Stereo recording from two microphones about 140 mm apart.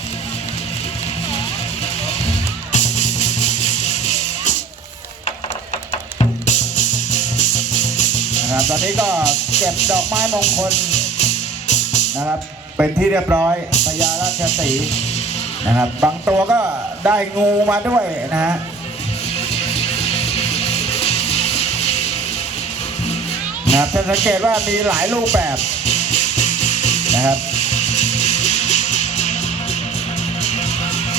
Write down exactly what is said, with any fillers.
นะครับตอนนี้ก็เก็บดอกไม้มงคลนะครับเป็นที่เรียบร้อยพญาราชสีห์นะครับบางตัวก็ได้งูมาด้วยนะฮะนะครับท่านสังเกตว่ามีหลายรูปแบบนะครับ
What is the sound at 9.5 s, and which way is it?
Speech, 50° left (ahead or behind).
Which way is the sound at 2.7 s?
55° left (ahead or behind).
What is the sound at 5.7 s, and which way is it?
Music, 50° left (ahead or behind).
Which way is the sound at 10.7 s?
55° left (ahead or behind).